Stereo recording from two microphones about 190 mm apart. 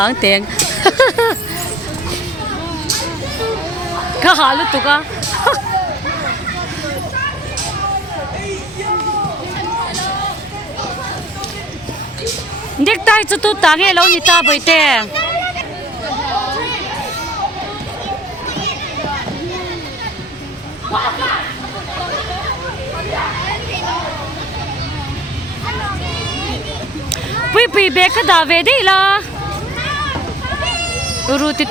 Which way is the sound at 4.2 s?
5° left (ahead or behind).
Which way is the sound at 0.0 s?
15° left (ahead or behind).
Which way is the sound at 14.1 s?
40° left (ahead or behind).